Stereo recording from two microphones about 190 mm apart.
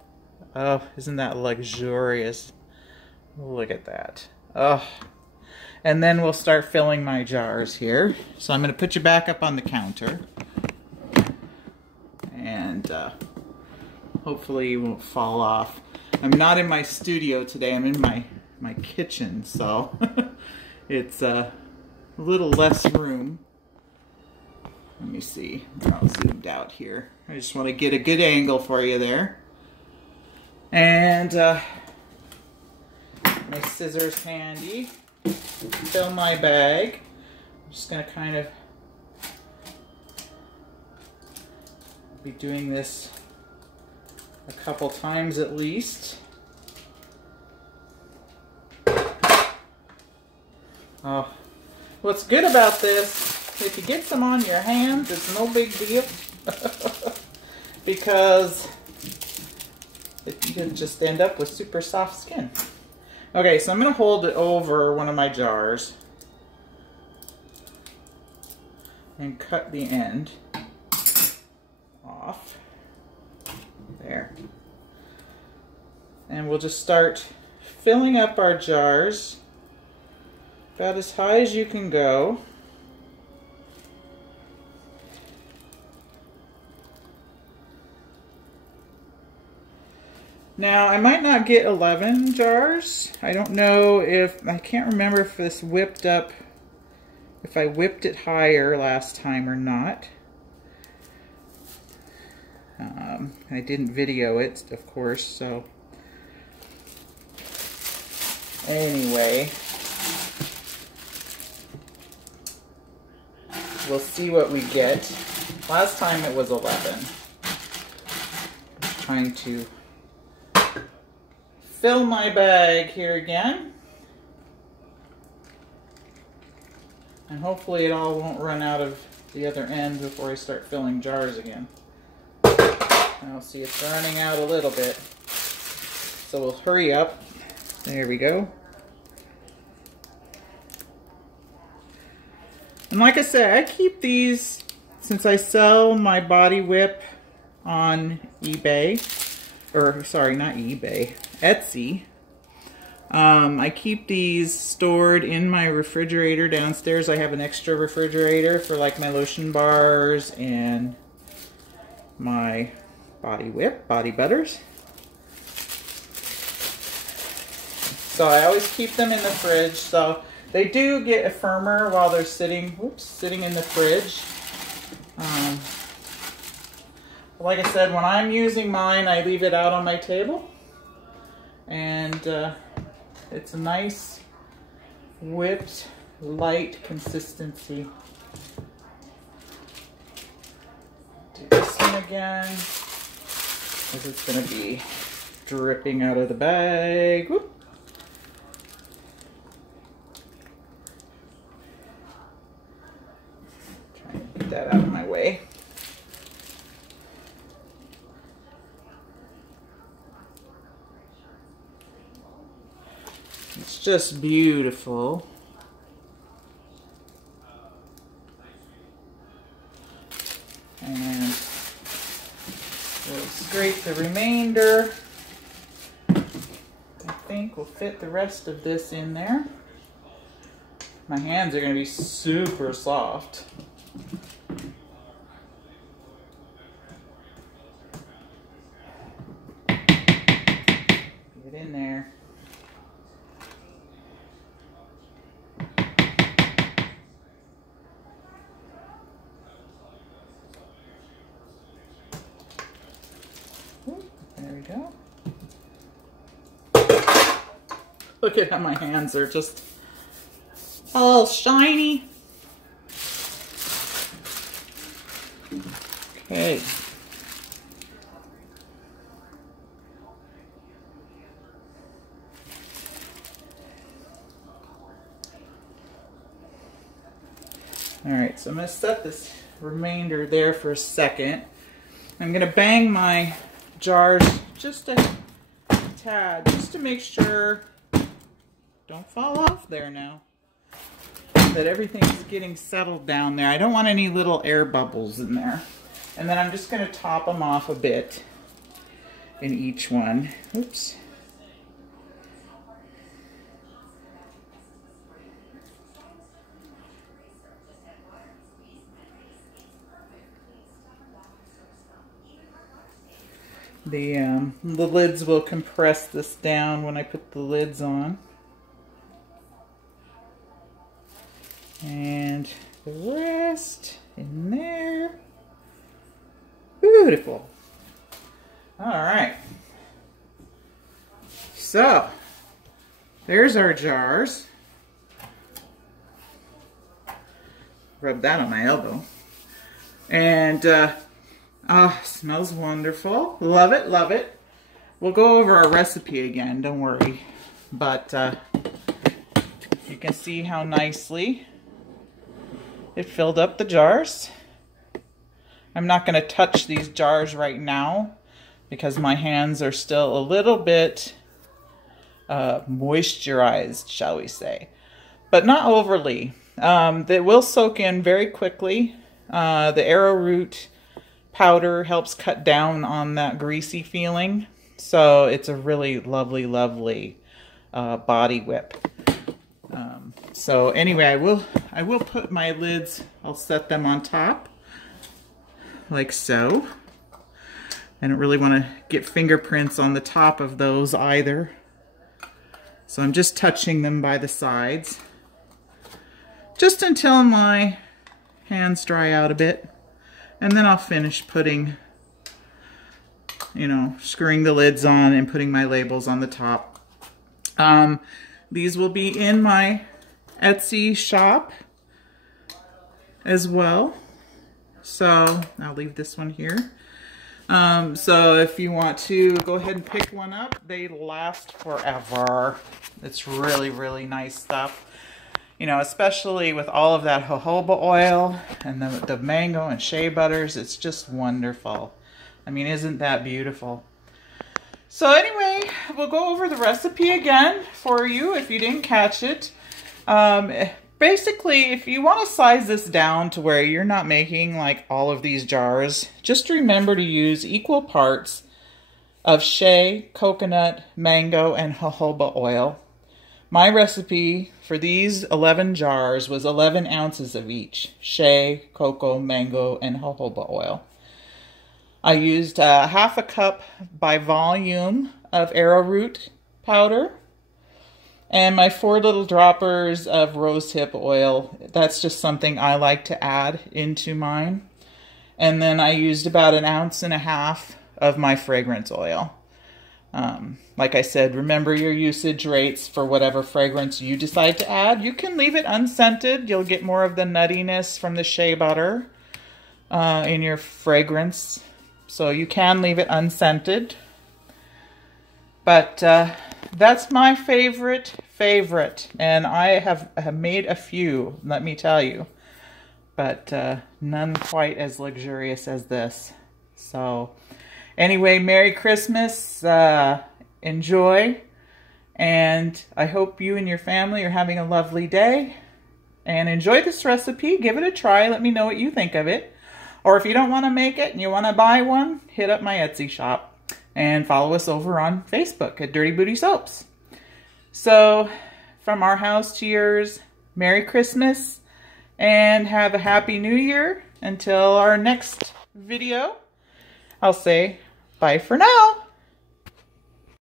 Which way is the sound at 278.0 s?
35° left (ahead or behind).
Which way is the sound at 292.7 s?
60° left (ahead or behind).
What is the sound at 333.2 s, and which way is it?
Speech, 50° left (ahead or behind).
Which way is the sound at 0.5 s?
Centre (ahead or behind).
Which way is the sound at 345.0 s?
55° left (ahead or behind).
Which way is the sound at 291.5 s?
35° left (ahead or behind).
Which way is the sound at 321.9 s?
40° left (ahead or behind).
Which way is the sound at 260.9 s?
40° left (ahead or behind).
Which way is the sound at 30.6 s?
60° left (ahead or behind).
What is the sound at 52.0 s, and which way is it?
Speech, 25° left (ahead or behind).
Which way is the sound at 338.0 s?
60° left (ahead or behind).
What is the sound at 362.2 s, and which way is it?
Speech, centre (ahead or behind).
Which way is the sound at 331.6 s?
55° left (ahead or behind).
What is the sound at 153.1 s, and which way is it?
Speech, 40° left (ahead or behind).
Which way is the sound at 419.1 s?
30° left (ahead or behind).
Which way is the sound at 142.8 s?
45° left (ahead or behind).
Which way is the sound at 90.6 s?
35° left (ahead or behind).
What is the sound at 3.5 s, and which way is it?
Speech, 5° left (ahead or behind).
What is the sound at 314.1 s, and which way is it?
Speech, 40° left (ahead or behind).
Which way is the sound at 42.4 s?
25° left (ahead or behind).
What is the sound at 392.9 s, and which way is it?
Speech, 60° left (ahead or behind).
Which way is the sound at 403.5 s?
65° left (ahead or behind).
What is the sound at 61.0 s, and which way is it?
Speech, 25° left (ahead or behind).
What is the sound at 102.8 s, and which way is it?
Speech, 50° left (ahead or behind).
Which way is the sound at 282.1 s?
50° left (ahead or behind).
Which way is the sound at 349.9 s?
Centre (ahead or behind).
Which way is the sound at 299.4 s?
45° left (ahead or behind).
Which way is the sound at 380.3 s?
30° left (ahead or behind).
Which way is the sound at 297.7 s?
40° left (ahead or behind).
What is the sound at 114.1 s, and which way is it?
Speech, 20° left (ahead or behind).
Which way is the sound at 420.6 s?
5° left (ahead or behind).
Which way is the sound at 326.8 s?
45° left (ahead or behind).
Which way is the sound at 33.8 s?
25° left (ahead or behind).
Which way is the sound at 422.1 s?
10° right (ahead or behind).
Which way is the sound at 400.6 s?
65° left (ahead or behind).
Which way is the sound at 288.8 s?
40° left (ahead or behind).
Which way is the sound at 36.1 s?
30° left (ahead or behind).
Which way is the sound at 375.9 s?
Centre (ahead or behind).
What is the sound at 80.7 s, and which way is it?
Speech, 35° left (ahead or behind).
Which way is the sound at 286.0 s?
35° left (ahead or behind).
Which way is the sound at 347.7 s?
20° left (ahead or behind).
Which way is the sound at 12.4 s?
25° left (ahead or behind).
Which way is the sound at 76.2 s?
25° left (ahead or behind).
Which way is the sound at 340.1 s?
65° left (ahead or behind).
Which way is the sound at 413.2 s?
65° left (ahead or behind).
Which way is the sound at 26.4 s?
35° left (ahead or behind).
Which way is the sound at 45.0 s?
25° left (ahead or behind).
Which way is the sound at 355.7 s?
Centre (ahead or behind).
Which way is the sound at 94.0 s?
45° left (ahead or behind).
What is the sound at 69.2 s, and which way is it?
Speech, 30° left (ahead or behind).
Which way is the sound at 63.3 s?
35° left (ahead or behind).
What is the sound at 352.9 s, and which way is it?
Speech, centre (ahead or behind).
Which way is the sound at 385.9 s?
65° left (ahead or behind).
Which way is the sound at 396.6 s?
55° left (ahead or behind).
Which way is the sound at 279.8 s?
25° left (ahead or behind).